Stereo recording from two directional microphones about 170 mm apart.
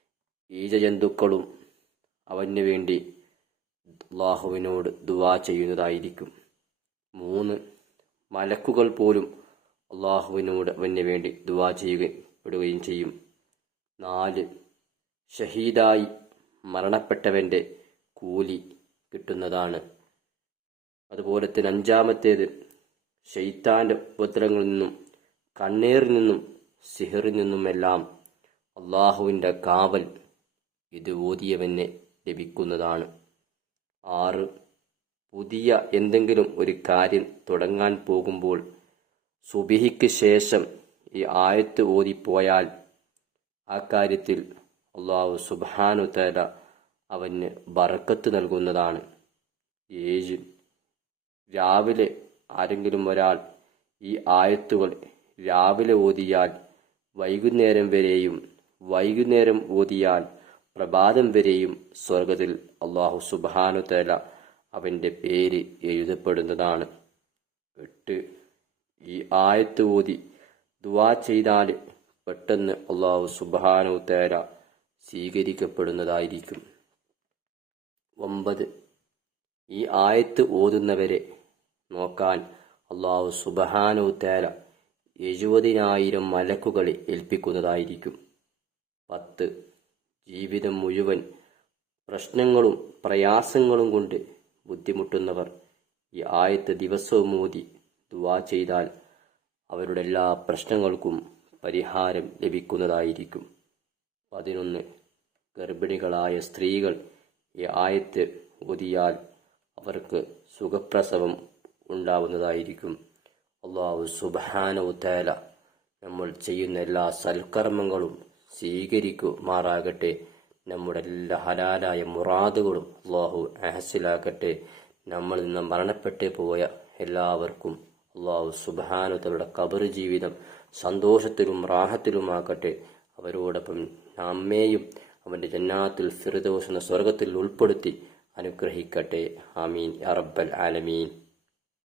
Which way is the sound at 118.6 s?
25° right (ahead or behind).